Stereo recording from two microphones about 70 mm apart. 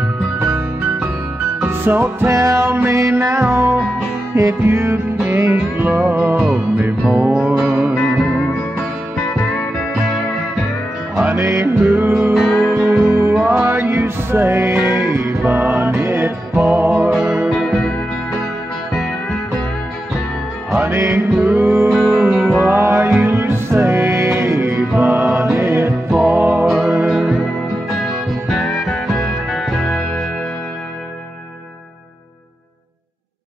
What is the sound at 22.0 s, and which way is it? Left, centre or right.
Music, centre.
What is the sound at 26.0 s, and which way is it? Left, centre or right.
Music, centre.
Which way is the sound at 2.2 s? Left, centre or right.
Right.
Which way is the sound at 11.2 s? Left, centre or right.
Right.